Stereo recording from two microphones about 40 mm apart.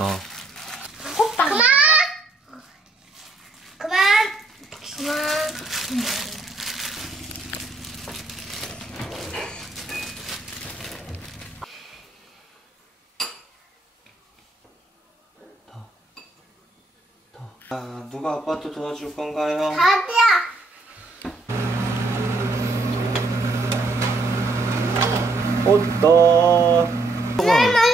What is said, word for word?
어. 호빵. 그만. 그만. 그만. 더. 더. 아, 누가 아빠도 도와줄 건가요? 다리야. 어, 너.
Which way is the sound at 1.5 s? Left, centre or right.
Right.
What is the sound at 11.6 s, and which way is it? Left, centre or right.
Music, centre.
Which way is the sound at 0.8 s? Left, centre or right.
Centre.